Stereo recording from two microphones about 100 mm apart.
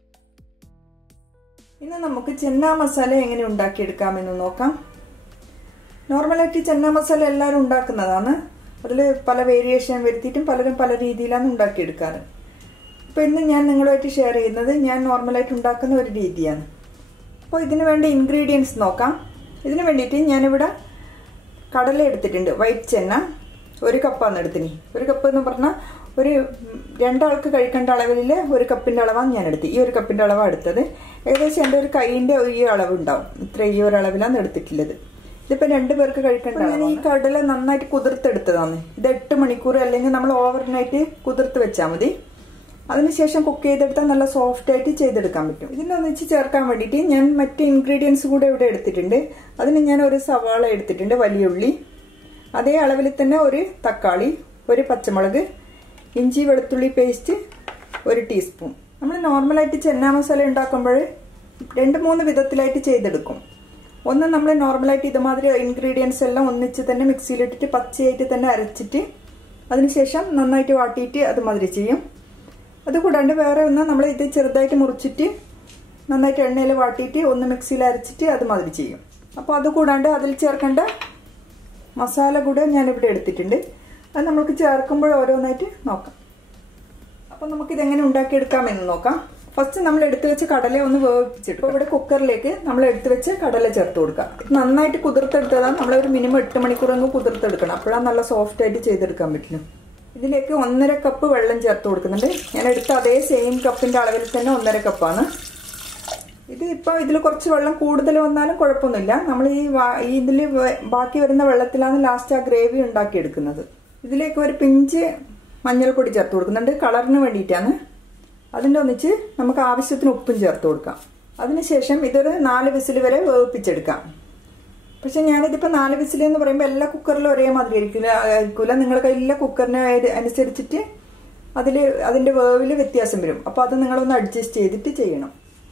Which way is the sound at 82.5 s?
30° left (ahead or behind).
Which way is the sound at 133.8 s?
25° left (ahead or behind).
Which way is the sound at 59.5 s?
20° left (ahead or behind).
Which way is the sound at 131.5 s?
25° left (ahead or behind).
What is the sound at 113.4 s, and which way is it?
A woman's voice, 20° left (ahead or behind).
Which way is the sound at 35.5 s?
30° left (ahead or behind).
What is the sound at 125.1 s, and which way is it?
A woman's voice, 35° left (ahead or behind).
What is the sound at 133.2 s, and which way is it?
A woman's voice, 35° left (ahead or behind).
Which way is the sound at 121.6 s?
30° left (ahead or behind).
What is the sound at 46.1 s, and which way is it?
Speech, 25° left (ahead or behind).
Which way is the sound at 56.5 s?
20° left (ahead or behind).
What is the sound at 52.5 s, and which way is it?
Speech, 25° left (ahead or behind).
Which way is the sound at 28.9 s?
25° left (ahead or behind).